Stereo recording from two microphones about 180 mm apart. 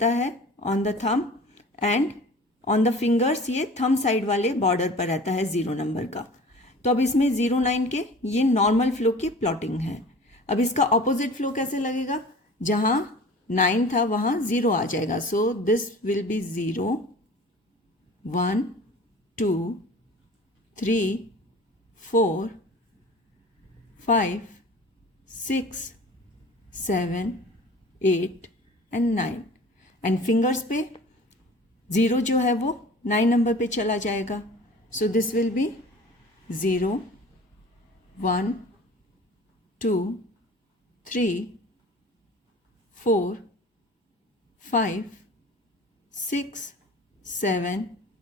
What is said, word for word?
लगता है on the thumb and on the fingers ये थंब साइड वाले बॉर्डर पर रहता है जीरो नंबर का। तो अब इसमें जीरो नाइन के ये नॉर्मल फ्लो की प्लॉटिंग है। अब इसका ऑपोजिट फ्लो कैसे लगेगा, जहां नाइन था वहां जीरो आ जाएगा। So this will be zero one two three four five six seven eight and nine and fingers पे जीरो जो है वो नाइन नंबर पे चला जाएगा। So this will be zero one two three four five six seven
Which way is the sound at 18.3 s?
45° left (ahead or behind).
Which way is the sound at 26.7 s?
45° left (ahead or behind).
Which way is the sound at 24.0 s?
45° left (ahead or behind).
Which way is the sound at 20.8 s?
45° left (ahead or behind).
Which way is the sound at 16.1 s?
45° left (ahead or behind).